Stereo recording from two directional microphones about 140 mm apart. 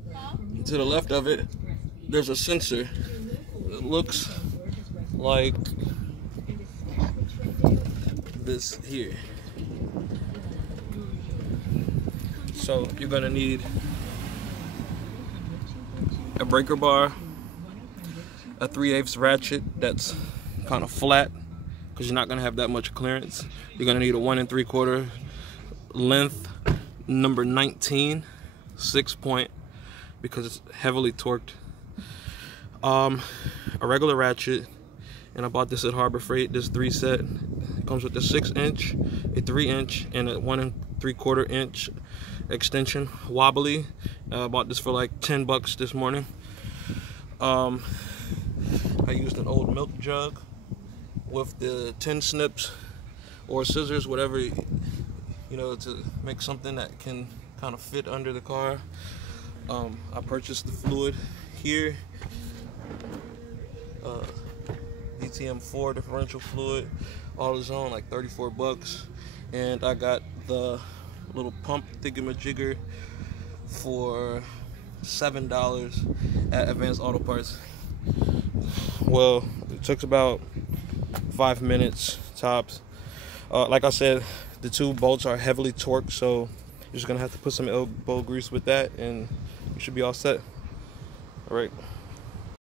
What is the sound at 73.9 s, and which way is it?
Speech, 40° right (ahead or behind).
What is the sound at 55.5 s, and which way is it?
Speech, 35° right (ahead or behind).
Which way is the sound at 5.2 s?
55° right (ahead or behind).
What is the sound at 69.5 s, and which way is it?
Speech, 40° right (ahead or behind).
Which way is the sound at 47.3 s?
20° right (ahead or behind).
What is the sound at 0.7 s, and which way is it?
Speech, centre (ahead or behind).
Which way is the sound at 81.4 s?
5° left (ahead or behind).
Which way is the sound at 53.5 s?
5° left (ahead or behind).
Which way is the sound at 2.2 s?
5° left (ahead or behind).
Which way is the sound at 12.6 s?
5° left (ahead or behind).